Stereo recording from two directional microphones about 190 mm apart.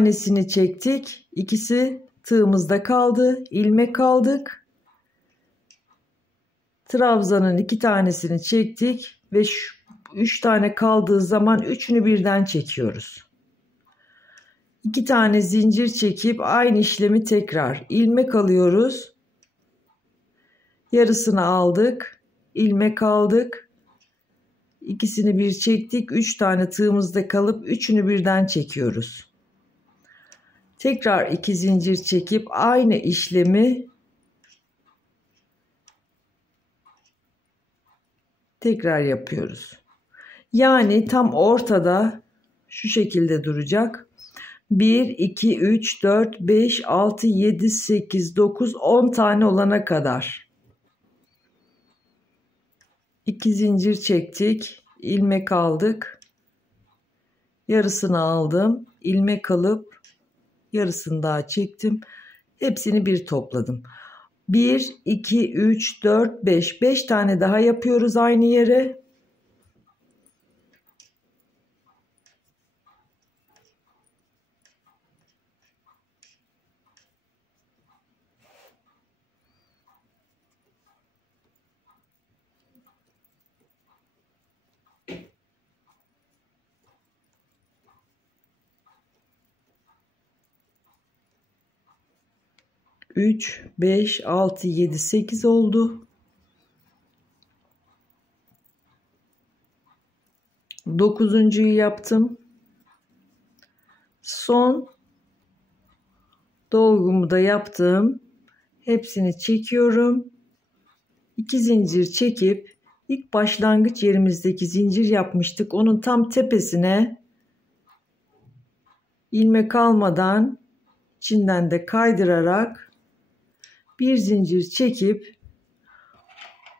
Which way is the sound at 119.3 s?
15° left (ahead or behind).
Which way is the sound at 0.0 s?
15° left (ahead or behind).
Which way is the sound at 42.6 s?
10° left (ahead or behind).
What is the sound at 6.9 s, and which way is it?
A woman's voice, 15° left (ahead or behind).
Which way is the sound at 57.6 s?
15° left (ahead or behind).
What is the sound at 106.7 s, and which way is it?
Speech, 15° left (ahead or behind).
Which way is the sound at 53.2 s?
15° left (ahead or behind).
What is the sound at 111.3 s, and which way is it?
Speech, 15° left (ahead or behind).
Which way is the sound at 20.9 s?
15° left (ahead or behind).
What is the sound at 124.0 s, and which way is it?
Speech, 15° left (ahead or behind).